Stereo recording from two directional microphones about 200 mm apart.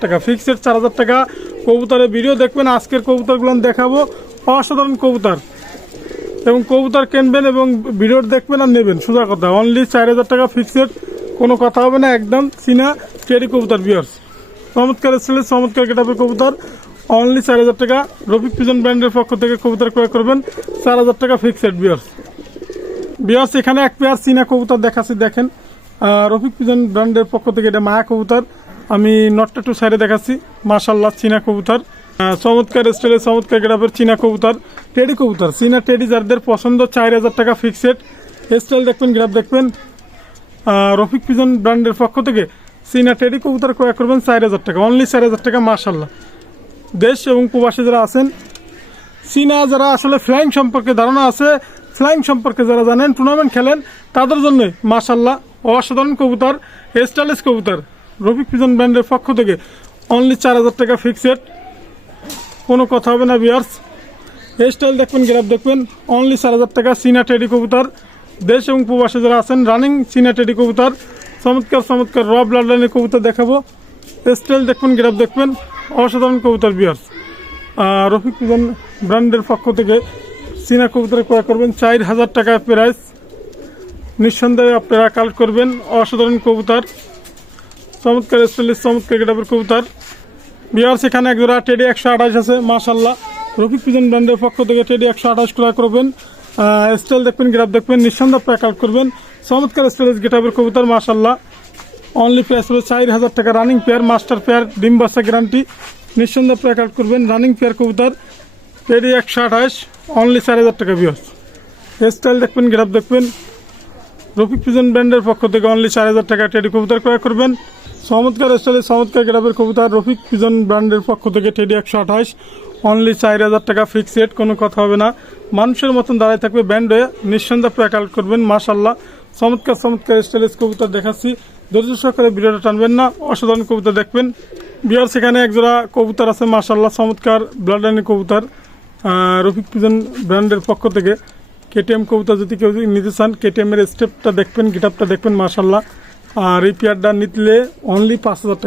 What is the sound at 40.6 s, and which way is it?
Speech, 5° left (ahead or behind).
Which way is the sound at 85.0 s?
Centre (ahead or behind).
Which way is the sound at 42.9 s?
5° right (ahead or behind).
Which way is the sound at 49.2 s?
30° right (ahead or behind).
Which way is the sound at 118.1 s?
20° right (ahead or behind).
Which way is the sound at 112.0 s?
15° left (ahead or behind).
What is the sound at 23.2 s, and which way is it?
Speech, 5° right (ahead or behind).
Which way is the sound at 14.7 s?
15° left (ahead or behind).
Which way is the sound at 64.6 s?
30° right (ahead or behind).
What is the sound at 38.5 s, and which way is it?
Speech, 25° right (ahead or behind).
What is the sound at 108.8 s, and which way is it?
Speech, 10° right (ahead or behind).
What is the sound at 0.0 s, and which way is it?
Speech, centre (ahead or behind).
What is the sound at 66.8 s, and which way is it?
Speech, 5° right (ahead or behind).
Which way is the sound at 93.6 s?
45° right (ahead or behind).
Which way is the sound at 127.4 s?
Centre (ahead or behind).